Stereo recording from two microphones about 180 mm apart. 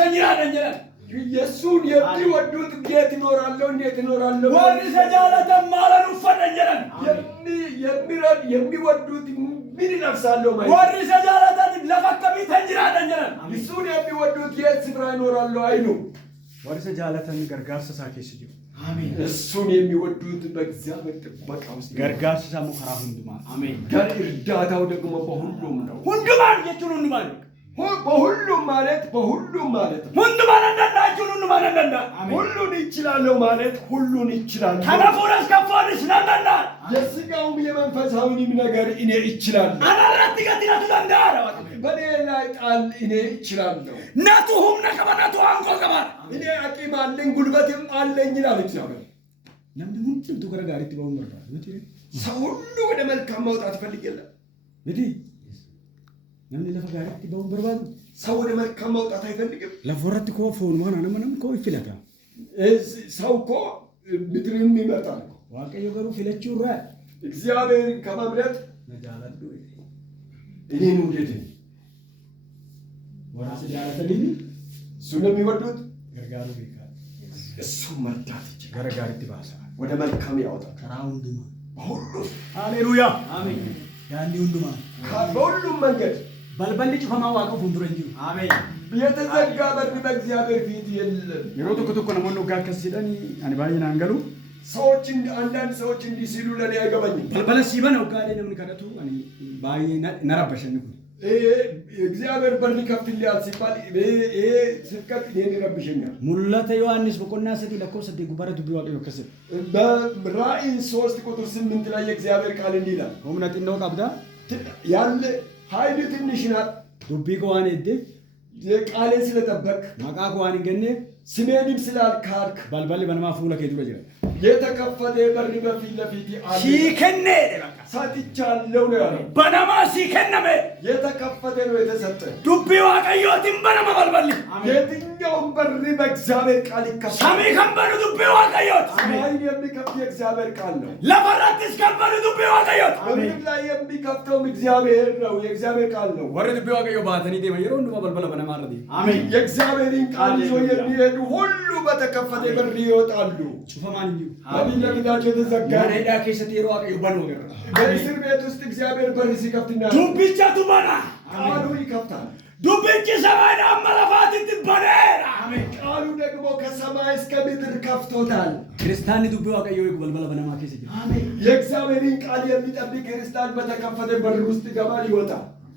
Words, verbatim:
እንጀራ እንጀራ ኢየሱስ የሚወዱት ጌት ይኖራሉ እንዴት ይኖራሉ ወሪ ሰጃለተ ማለኑ ፈነጀራ የሚ የሚረድ የሚወዱት ምን ይነፍሳሉ ማለት ወሪ ሰጃለተ ለፈከቢ ተንጀራ እንጀራ ኢየሱስ የሚወዱት ጌት ስፍራ ይኖራሉ አይኑ ወሪ ሰጃለተን ገርጋርሳ ሳኬስጂ አሜን እሱን የሚወዱት በእግዚአብሔር ጥበቃ ውስጥ ገርጋርሳ ሳሙ ከራሁንዱማ አሜን ጋር እርዳታው ደግሞ በሁሉም ነው ሁንዱማ የቱን ሁንዱማ በሁሉም ማለት በሁሉም ማለት ሁንዱማ እንደናችሁ ሁንዱማ እንደና ሁሉን ይችላል ማለት ሁሉን ይችላል ከነፎረስ ከፎርስ ነንና የስጋውም የመንፈሳዊም ነገር እኔ ይችላል አናራት ይገትላቱ እንዳራ በኔ ላይ ቃል እኔ ይችላል ናቱሁም ነከባናቱ አንቆ ገባር እኔ አቂም አለኝ ጉልበትም አለኝ ይላል እግዚአብሔር ለምን ሁሉ ተከራ ጋር ይተባው መርዳት ወጪ ሰው ሁሉ ወደ መልካም መውጣት ይፈልጋል እንዴ ለምን ለፈጋሪ ይተባው በርባዱ ሰው ወደ መልካም መውጣት አይፈልግም ለፎረት ኮፎን ማና ነምንም ኮ ይፍለታ ሰው ኮ ምድርን ይመርጣል ዋቀየ ገሩ ፍለችው ራ እግዚአብሔር ከመምረጥ ነጃላዱ እኔ ነው እንዴት ወራስ ያለተልኝ ሱነ የሚወዱት ገርጋሩ ቢካ እሱ መርዳት ይችላል ገርጋር ይባሳ ወደ መልካም ያወጣል ከራውንዱማ ሁሉ ሃሌሉያ አሜን ያንዲ ሁሉማ በሁሉም መንገድ በልበልጭ ፈማዋቀው ፍንዱረ እንጂ አሜን የተዘጋ በር በእግዚአብሔር ፊት የለም የሮቱ ከተኮ ነው ነው ጋር ከሲዳኒ አኒ ባይና አንገሉ ሰዎች አንዳንድ ሰዎች እንዲህ ሲሉ ለኔ አይገባኝም በልበለስ ይበነው ጋር ለምን ከደቱ አኒ ባይ ነራበሸን እግዚአብሔር በር ይከፍትልኛል ሲባል ይሄ ስብከት ይሄን ይረብሽኛል ሙላተ ዮሐንስ በቆና ሰዲ ለኮስ ዲ ጉባረ ዱብ ዋቀዮ ከሰ በራእይ ሶስት ቁጥር ስምንት ላይ የእግዚአብሔር ቃል እንዲህ ይላል ሆምናት ነው ቀብዳ ያለ ኃይል ትንሽ ናት ዱቢ ቆዋኔ ደ ቃሌን ስለጠበቅ ማቃ ቆዋኔ ገነ ስሜንም ስላልካድክ ባልባል በነማፉላ ከይዱ በጀ የተከፈተ በር በፊት ለፊት አለ ሲከነ በቃ ሳትቻለው ነው ያለው በነማ ሲከነመ የተከፈተ ነው የተሰጠ ዱቢ ዋቀዮቲም በነማ ባልባል የትኛው በር በእግዚአብሔር ቃል ይከፈታል ሰሚ ከበሩ ዱቢ ዋቀዮት ሰማይ የሚከፍት የእግዚአብሔር ቃል ነው ለፈራትስ ከበሩ ዱቢ ዋቀዮት በምድር ላይ የሚከፍተው እግዚአብሔር ነው የእግዚአብሔር ቃል ነው ወረ ዱቢ ዋቀዮ ባተኒ ደመየሮ እንደማ ባልባል በነማ አረዲ አሜን የእግዚአብሔርን ቃል ይዞ የሚሄዱ ሁሉ በተከፈተ በር ይወጣሉ ጩፈማን አብይ ለግዳቸው የተዘጋ ነዳ ከሰት ይሮአቀ ይባሉ ገራ በእስር ቤት ውስጥ እግዚአብሔር በር ሲከፍትና ዱብቻ ቱባና ቃሉ ይከፍታል ዱብጭ ሰማይ አመለፋት ትበረራ አሜን ቃሉ ደግሞ ከሰማይ እስከ ምድር ከፍቶታል ክርስቲያን ዱብ ዋቀዮ ይበልበል በነማ ከሰት አሜን የእግዚአብሔርን ቃል የሚጠብቅ ክርስቲያን በተከፈተ በር ውስጥ ገባል ይወጣል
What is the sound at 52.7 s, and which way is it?
Speech, 75° right (ahead or behind).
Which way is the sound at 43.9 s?
90° right.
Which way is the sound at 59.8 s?
90° right.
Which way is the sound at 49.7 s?
65° right (ahead or behind).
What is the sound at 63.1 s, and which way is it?
Speech, 90° right.